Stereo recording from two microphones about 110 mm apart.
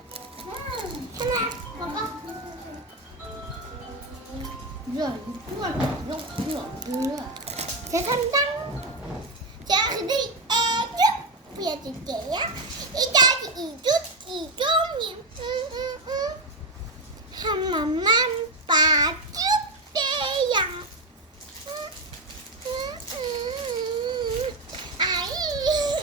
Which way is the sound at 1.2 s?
40° right (ahead or behind).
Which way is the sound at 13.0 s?
40° right (ahead or behind).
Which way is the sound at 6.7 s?
35° right (ahead or behind).